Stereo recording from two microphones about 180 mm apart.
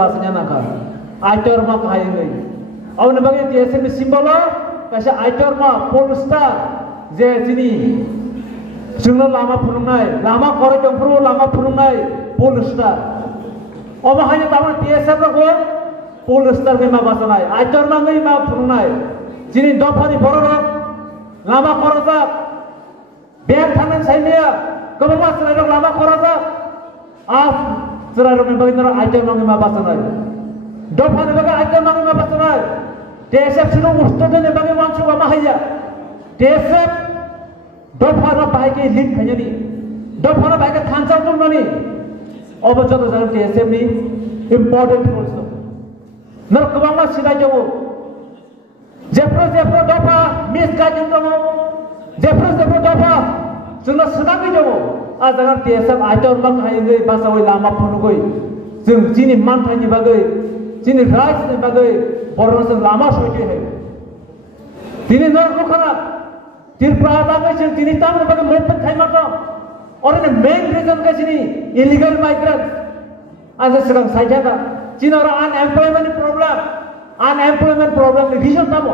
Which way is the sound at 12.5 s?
45° right (ahead or behind).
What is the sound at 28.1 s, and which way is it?
A man's voice, 45° right (ahead or behind).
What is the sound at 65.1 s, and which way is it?
A man's voice, 45° right (ahead or behind).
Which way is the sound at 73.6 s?
45° right (ahead or behind).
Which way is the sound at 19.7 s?
45° right (ahead or behind).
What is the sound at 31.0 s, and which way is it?
A man's voice, 45° right (ahead or behind).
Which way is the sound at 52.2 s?
45° right (ahead or behind).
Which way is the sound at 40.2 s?
45° right (ahead or behind).